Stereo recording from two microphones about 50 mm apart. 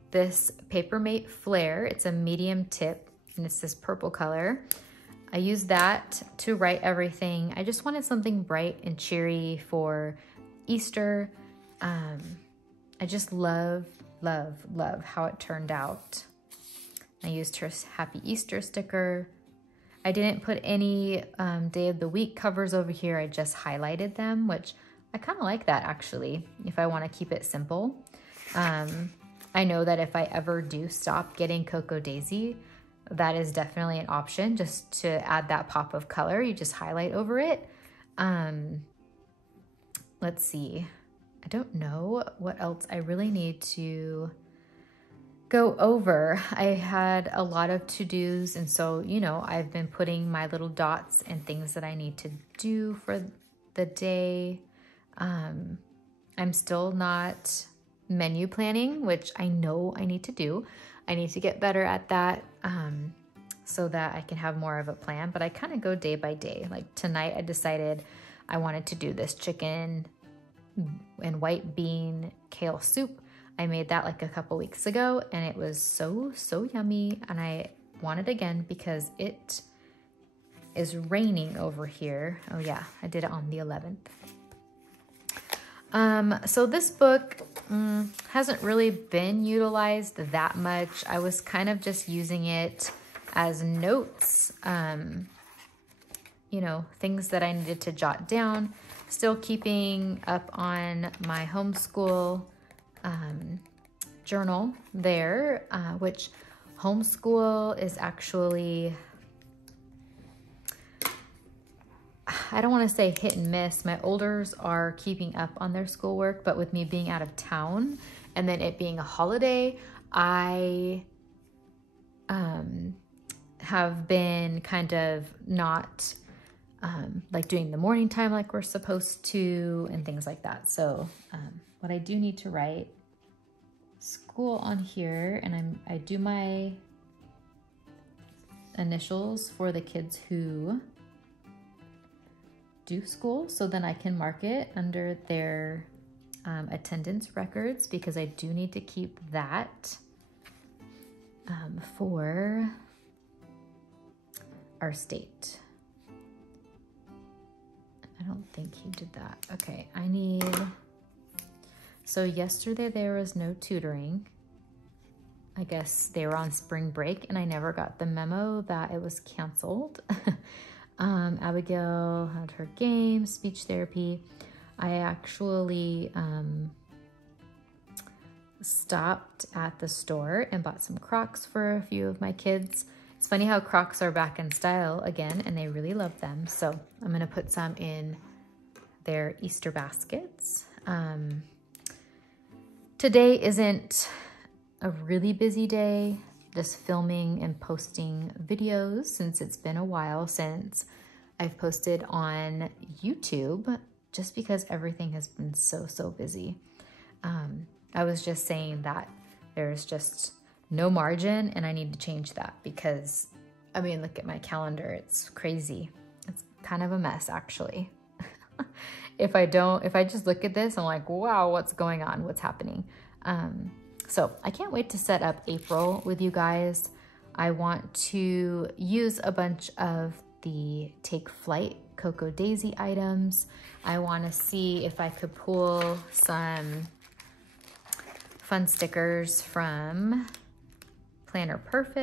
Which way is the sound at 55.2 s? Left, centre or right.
Right.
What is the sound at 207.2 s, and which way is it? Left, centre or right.
A woman's voice, right.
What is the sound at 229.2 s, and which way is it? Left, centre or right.
Speech, right.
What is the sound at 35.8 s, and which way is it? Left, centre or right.
Speech, right.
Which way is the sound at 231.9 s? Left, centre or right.
Right.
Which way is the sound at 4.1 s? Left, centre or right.
Right.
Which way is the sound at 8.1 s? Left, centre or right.
Right.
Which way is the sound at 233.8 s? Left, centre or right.
Right.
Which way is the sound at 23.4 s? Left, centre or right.
Centre.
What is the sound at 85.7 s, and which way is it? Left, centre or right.
Speech, centre.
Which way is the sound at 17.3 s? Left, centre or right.
Right.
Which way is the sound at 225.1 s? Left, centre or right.
Right.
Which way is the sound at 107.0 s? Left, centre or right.
Right.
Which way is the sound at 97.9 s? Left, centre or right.
Centre.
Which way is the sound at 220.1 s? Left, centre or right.
Right.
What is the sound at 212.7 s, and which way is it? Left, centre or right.
Speech, centre.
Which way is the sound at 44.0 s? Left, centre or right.
Right.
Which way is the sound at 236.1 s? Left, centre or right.
Centre.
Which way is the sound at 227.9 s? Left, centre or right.
Centre.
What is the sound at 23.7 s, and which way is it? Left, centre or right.
A woman's voice, right.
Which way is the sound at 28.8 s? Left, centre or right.
Right.